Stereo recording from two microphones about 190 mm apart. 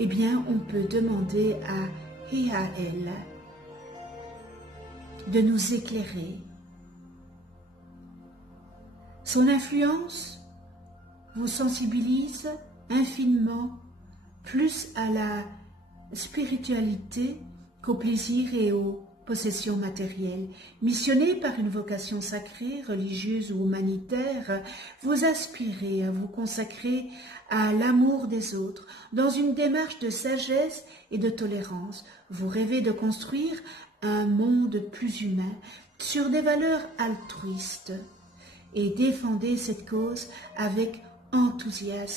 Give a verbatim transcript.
eh bien, on peut demander à Hiael de nous éclairer. Son influence vous sensibilise infiniment plus à la spiritualité qu'au plaisir et aux possessions matérielles. Missionné par une vocation sacrée, religieuse ou humanitaire, vous aspirez à vous consacrer à l'amour des autres dans une démarche de sagesse et de tolérance. Vous rêvez de construire un monde plus humain sur des valeurs altruistes et défendez cette cause avec enthousiasme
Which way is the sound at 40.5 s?
65° right (ahead or behind).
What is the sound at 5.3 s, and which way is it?
Music, 65° right (ahead or behind).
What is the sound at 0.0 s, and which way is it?
Music, 65° right (ahead or behind).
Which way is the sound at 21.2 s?
60° right (ahead or behind).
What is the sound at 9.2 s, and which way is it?
Music, 65° right (ahead or behind).